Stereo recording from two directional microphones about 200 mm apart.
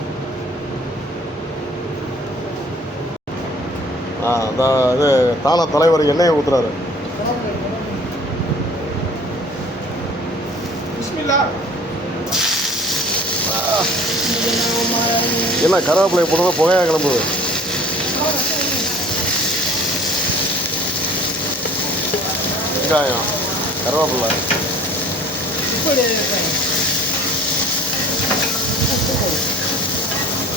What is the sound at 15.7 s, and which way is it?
Speech, centre (ahead or behind).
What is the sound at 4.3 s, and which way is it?
Speech, 15° left (ahead or behind).